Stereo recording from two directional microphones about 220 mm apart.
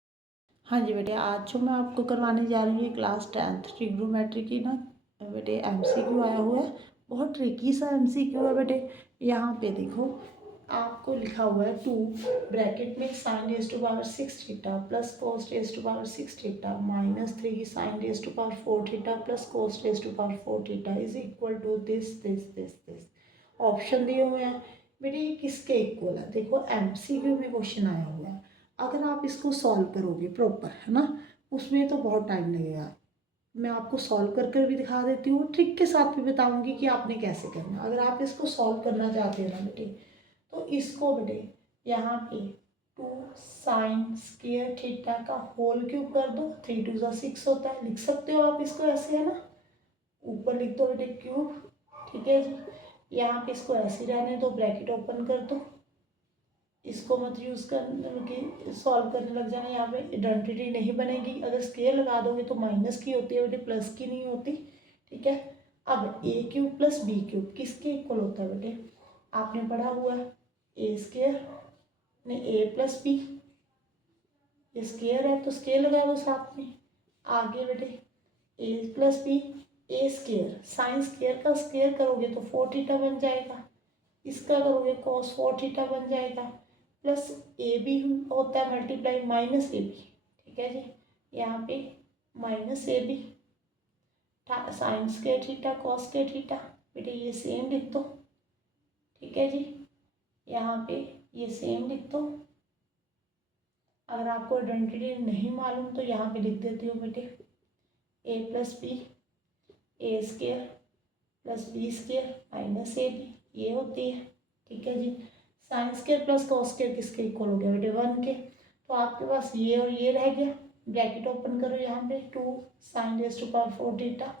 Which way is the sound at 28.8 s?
50° right (ahead or behind).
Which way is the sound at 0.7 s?
25° right (ahead or behind).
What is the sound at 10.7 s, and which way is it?
A woman's voice, 45° right (ahead or behind).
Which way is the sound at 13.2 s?
45° right (ahead or behind).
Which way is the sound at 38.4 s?
45° right (ahead or behind).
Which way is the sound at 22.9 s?
40° right (ahead or behind).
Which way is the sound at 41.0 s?
40° right (ahead or behind).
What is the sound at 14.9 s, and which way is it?
A woman's voice, 45° right (ahead or behind).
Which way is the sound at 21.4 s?
40° right (ahead or behind).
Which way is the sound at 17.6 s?
45° right (ahead or behind).